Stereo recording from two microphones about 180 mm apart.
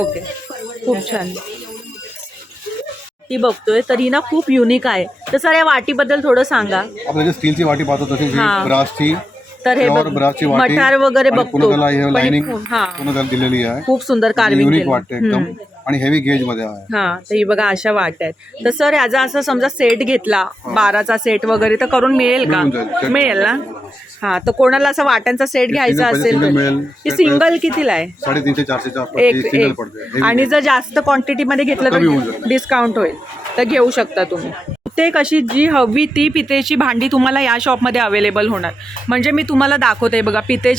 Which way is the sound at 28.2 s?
15° left (ahead or behind).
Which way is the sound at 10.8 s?
Centre (ahead or behind).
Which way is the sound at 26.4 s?
20° left (ahead or behind).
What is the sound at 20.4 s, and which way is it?
Speech, 5° right (ahead or behind).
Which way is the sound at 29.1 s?
5° right (ahead or behind).